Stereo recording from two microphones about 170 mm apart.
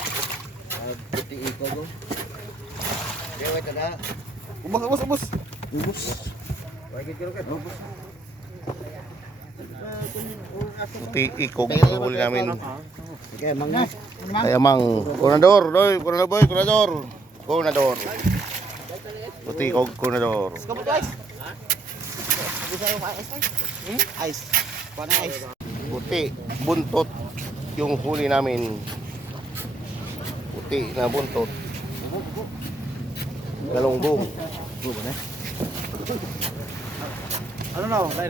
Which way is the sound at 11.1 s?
15° left (ahead or behind).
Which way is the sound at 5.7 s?
80° left.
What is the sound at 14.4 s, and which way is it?
Speech, 20° left (ahead or behind).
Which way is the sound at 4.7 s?
5° left (ahead or behind).